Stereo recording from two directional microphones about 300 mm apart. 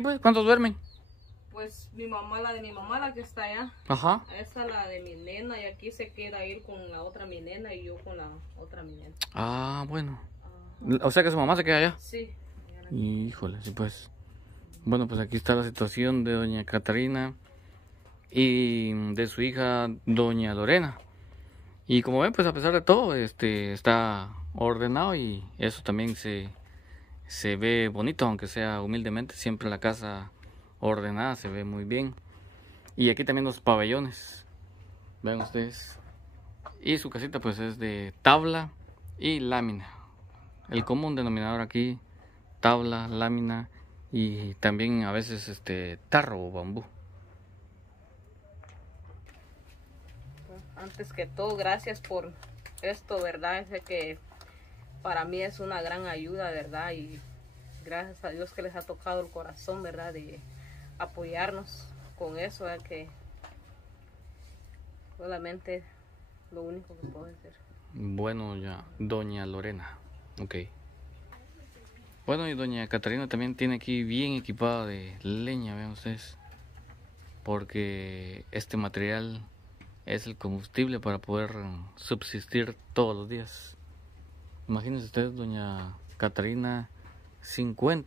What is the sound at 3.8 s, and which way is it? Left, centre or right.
Speech, centre.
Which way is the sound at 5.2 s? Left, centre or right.
Left.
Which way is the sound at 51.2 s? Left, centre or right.
Centre.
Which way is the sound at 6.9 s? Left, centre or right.
Left.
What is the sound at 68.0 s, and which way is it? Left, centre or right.
Speech, centre.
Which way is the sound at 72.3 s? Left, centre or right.
Centre.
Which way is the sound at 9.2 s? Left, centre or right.
Centre.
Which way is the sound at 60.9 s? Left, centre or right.
Centre.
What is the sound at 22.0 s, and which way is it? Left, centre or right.
Speech, centre.